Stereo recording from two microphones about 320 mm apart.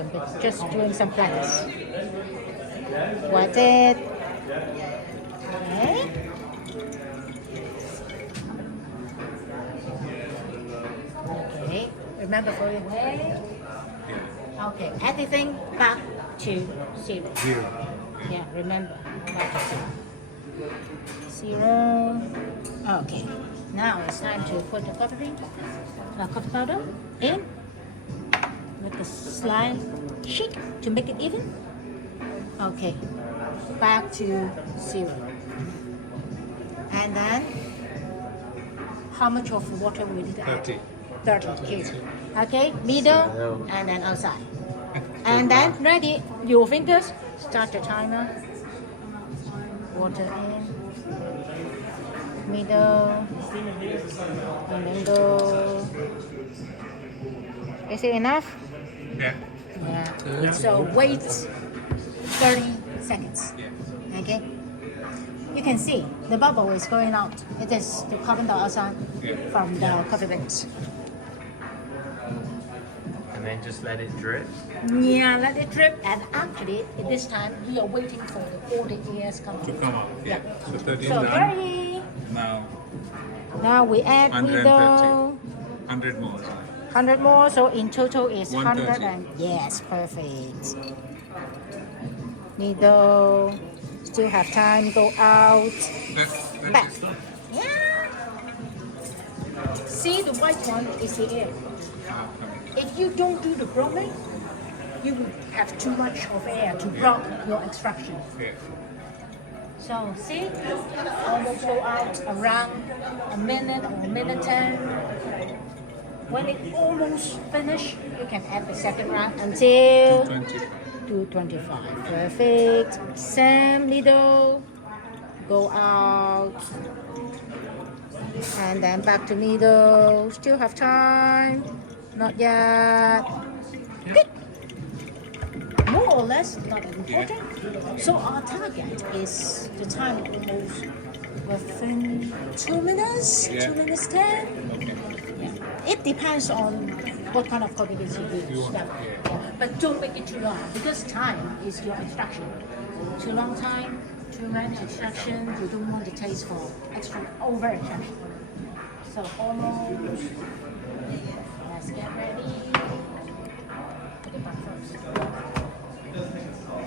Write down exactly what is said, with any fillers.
We're just doing some practice. Watch it. Okay. Okay. Remember for your way. Okay. Everything back to zero. Zero. Yeah. Remember back to zero. Zero. Okay. Now it's time to put the coffee, uh, coffee powder in. With the slide shake to make it even. Okay, back to zero. And then, how much of water we need to add? thirty. thirty here. Okay, middle and then outside. And then ready, your fingers, start the timer. Water in, middle, and then go. Is it enough? Yeah. Yeah. So wait thirty seconds. Yeah. Okay. You can see the bubble is going out. It is the carbon dioxide yeah. from the yeah. coffee beans. And then just let it drip. Yeah, let it drip. And actually, at this time, we are waiting for the, all the airs come to come out. Yeah. yeah. So thirty. So thirty. Now. Now we add middle. one hundred more. Sorry. one hundred more, so in total is one hundred and yes, perfect. Middle, still have time, go out, back. back. Yeah. See, the white one is the air. If you don't do the broming, you will have too much of air to block your extraction. So see, almost go out around a minute or a minute ten. When it almost finished, you can add the second round until two twenty-five. Perfect. Same middle, go out, and then back to middle. Still have time. Not yet. Good. More or less, not important. So our target is the time almost within two minutes, yeah. two minutes ten. Okay. Yeah. It depends on what kind of coffee beans you use. Yeah. But don't make it too long because time is your extraction. Too long time, too much extraction, you don't want the taste for extra over extraction. So almost. Let's get ready. Put it back first.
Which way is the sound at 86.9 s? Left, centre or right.
Left.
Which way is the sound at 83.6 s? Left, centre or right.
Left.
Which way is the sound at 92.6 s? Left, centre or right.
Left.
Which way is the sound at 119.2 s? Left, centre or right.
Left.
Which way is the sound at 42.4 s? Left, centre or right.
Centre.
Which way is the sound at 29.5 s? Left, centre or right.
Centre.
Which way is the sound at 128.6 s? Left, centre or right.
Left.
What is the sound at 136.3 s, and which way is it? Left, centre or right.
Music, left.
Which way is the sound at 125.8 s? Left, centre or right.
Left.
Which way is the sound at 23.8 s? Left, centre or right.
Centre.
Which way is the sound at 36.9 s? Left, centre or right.
Left.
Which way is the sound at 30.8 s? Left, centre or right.
Centre.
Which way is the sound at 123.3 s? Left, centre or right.
Left.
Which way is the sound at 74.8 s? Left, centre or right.
Left.